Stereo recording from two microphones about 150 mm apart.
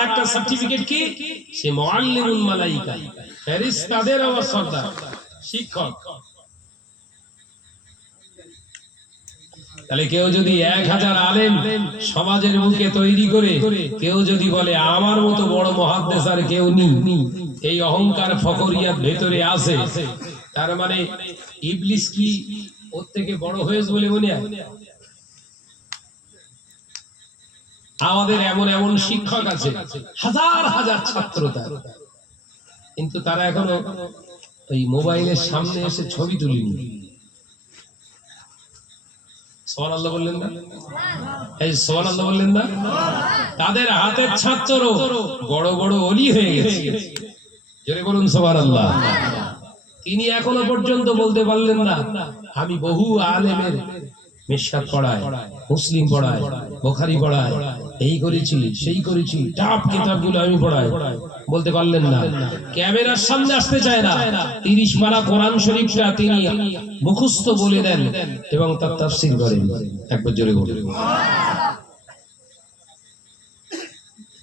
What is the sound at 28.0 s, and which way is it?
A man's voice, 50° left (ahead or behind).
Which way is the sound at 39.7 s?
50° left (ahead or behind).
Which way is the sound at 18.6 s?
50° left (ahead or behind).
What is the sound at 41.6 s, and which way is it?
A man's voice, 50° left (ahead or behind).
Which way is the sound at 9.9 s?
55° left (ahead or behind).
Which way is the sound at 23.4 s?
55° left (ahead or behind).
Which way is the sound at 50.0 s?
50° left (ahead or behind).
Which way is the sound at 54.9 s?
50° left (ahead or behind).